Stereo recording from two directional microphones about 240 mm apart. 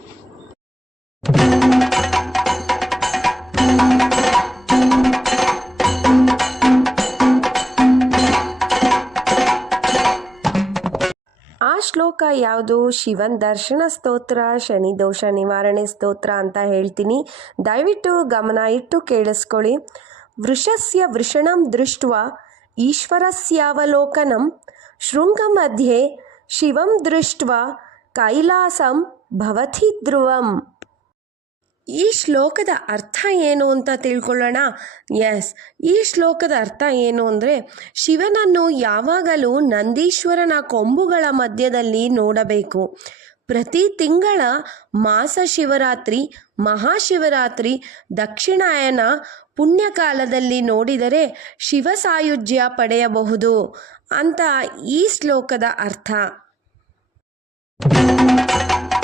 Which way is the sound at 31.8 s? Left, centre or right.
Right.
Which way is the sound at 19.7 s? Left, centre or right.
Right.